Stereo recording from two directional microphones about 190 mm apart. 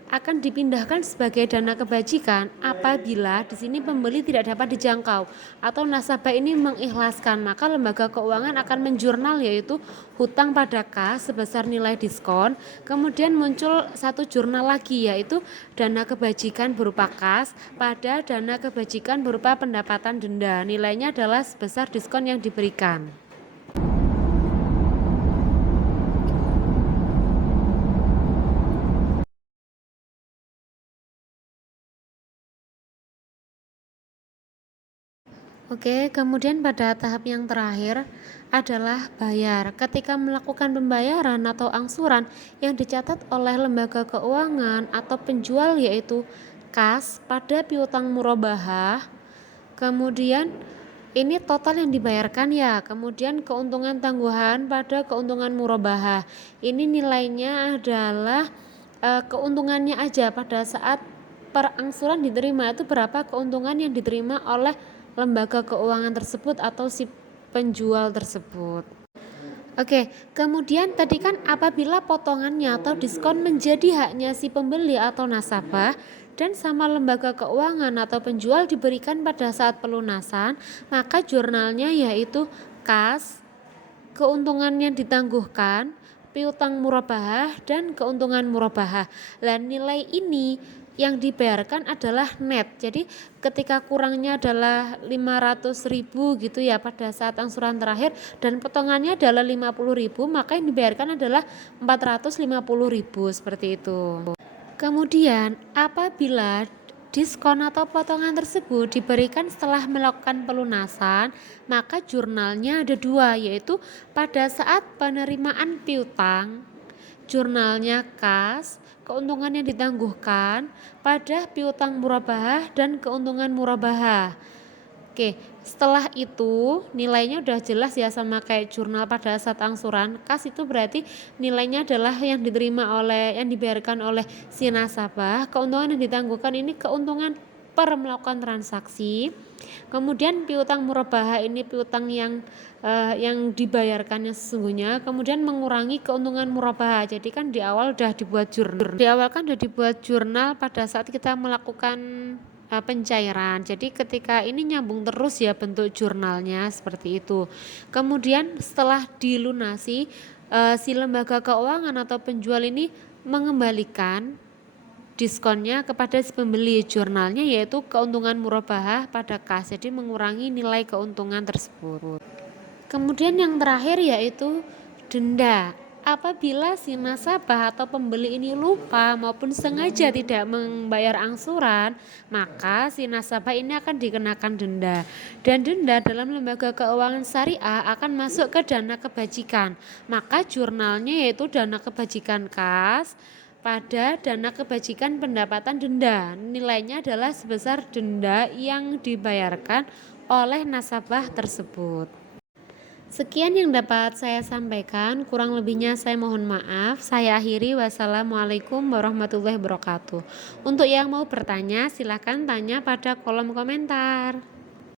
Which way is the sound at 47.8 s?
35° right (ahead or behind).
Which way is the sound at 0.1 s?
40° right (ahead or behind).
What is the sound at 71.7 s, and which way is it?
A woman's voice, 40° right (ahead or behind).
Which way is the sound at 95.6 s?
35° right (ahead or behind).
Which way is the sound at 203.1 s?
35° right (ahead or behind).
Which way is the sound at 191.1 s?
40° right (ahead or behind).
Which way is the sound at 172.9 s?
30° right (ahead or behind).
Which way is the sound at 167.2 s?
50° right (ahead or behind).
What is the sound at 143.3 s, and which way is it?
A woman's voice, 35° right (ahead or behind).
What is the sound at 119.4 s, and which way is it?
A woman's voice, 40° right (ahead or behind).